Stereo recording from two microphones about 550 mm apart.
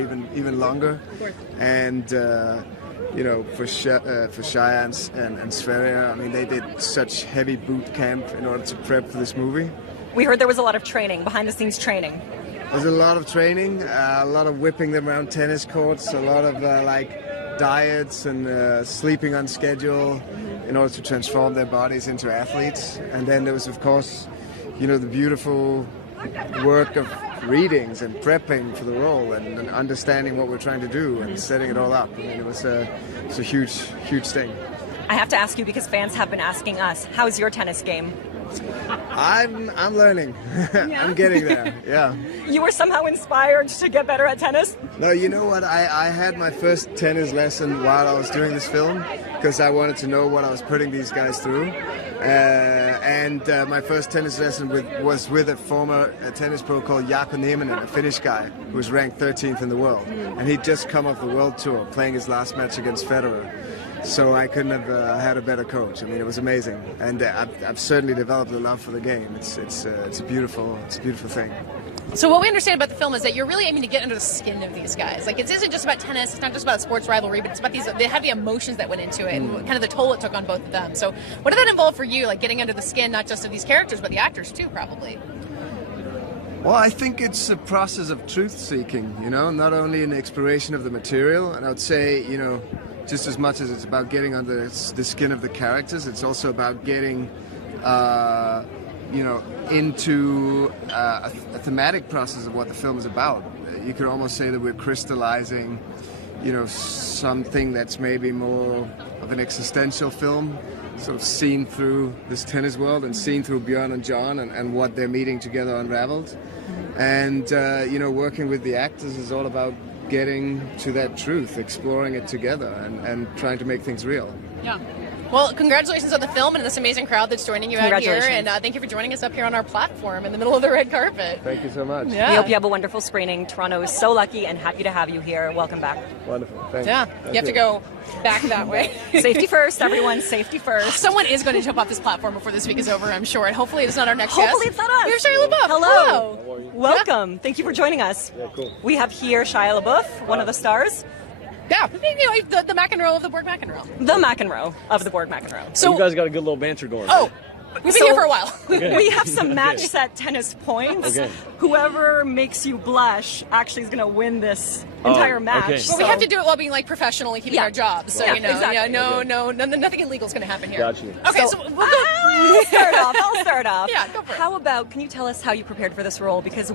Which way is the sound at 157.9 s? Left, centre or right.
Right.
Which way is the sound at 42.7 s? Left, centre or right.
Left.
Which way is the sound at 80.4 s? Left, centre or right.
Right.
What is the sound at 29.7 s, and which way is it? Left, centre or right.
Speech, left.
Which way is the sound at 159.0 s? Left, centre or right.
Left.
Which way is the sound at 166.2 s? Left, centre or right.
Right.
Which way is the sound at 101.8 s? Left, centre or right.
Right.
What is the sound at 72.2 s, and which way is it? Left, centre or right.
A woman's voice, right.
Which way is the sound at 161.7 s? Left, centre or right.
Left.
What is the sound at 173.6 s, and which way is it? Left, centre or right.
A woman's voice, left.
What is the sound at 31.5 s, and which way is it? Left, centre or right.
Speech, left.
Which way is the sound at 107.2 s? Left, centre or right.
Right.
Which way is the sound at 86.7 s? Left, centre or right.
Right.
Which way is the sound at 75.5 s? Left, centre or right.
Right.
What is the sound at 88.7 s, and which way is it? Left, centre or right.
Speech, right.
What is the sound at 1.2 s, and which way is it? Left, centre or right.
Speech, left.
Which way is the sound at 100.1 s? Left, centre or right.
Right.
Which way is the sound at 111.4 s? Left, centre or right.
Right.